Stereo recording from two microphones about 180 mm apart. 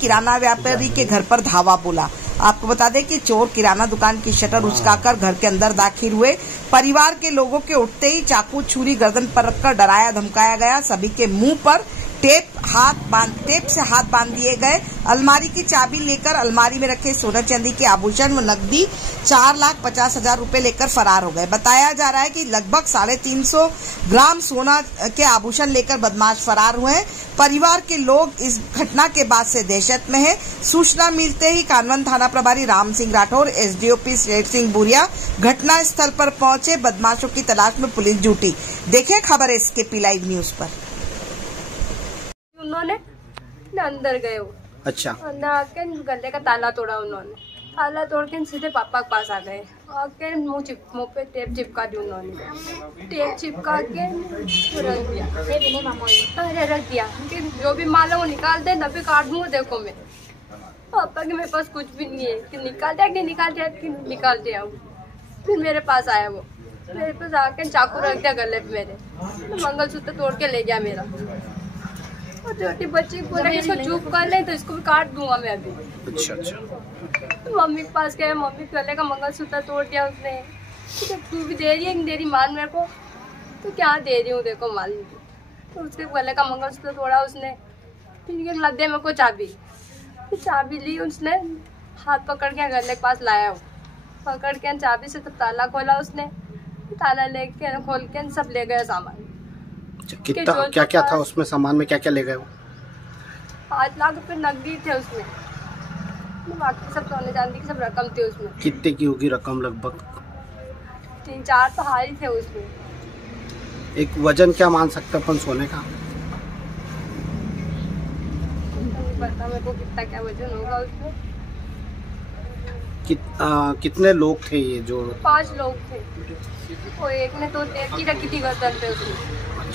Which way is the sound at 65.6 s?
5° right (ahead or behind).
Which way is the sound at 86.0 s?
Centre (ahead or behind).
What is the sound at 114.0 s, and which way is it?
Speech, centre (ahead or behind).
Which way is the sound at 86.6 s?
Centre (ahead or behind).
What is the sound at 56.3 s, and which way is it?
A woman's voice, 5° right (ahead or behind).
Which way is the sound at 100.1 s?
Centre (ahead or behind).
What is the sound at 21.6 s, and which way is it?
A woman's voice, 15° right (ahead or behind).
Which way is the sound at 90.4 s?
Centre (ahead or behind).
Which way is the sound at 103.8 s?
5° right (ahead or behind).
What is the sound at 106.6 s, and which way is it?
Speech, centre (ahead or behind).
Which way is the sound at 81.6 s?
Centre (ahead or behind).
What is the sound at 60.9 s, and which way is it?
A woman's voice, centre (ahead or behind).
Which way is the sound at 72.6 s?
5° right (ahead or behind).